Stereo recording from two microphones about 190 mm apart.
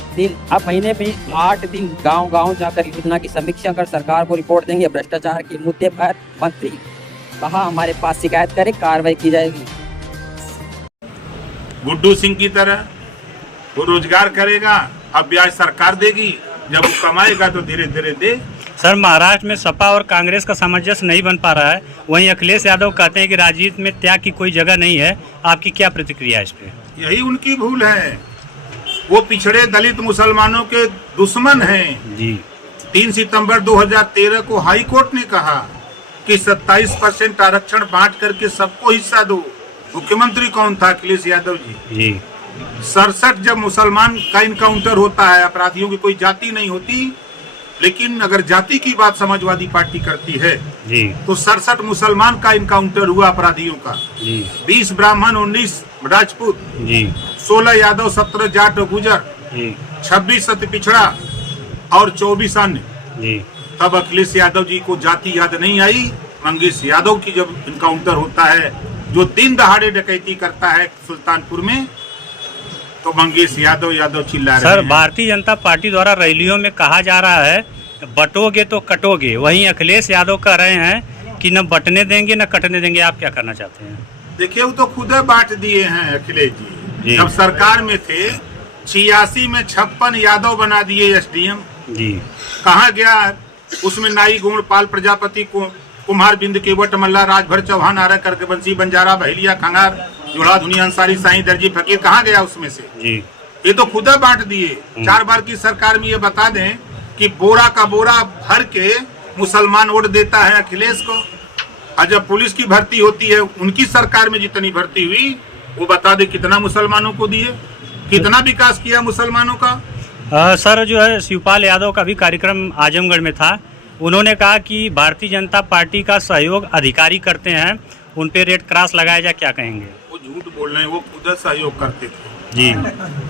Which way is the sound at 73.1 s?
15° right (ahead or behind).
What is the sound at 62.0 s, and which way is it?
A man's voice, 15° right (ahead or behind).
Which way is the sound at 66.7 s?
20° right (ahead or behind).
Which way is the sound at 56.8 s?
10° right (ahead or behind).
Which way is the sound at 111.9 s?
15° right (ahead or behind).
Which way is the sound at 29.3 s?
15° right (ahead or behind).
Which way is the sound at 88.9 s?
15° right (ahead or behind).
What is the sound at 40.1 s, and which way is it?
A man's voice, 15° right (ahead or behind).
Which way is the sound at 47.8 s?
15° right (ahead or behind).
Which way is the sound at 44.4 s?
15° right (ahead or behind).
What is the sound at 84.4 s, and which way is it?
Speech, 25° right (ahead or behind).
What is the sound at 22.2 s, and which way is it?
A man's voice, 10° right (ahead or behind).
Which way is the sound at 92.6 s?
15° right (ahead or behind).